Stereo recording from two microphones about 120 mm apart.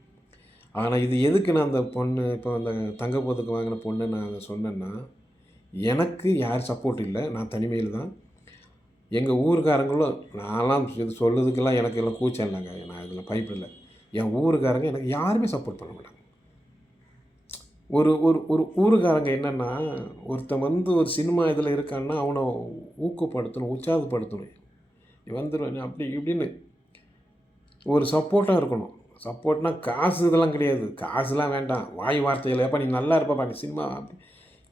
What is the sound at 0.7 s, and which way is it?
Speech, 20° left (ahead or behind).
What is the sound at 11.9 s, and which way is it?
Speech, 20° left (ahead or behind).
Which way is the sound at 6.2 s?
20° left (ahead or behind).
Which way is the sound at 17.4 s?
20° left (ahead or behind).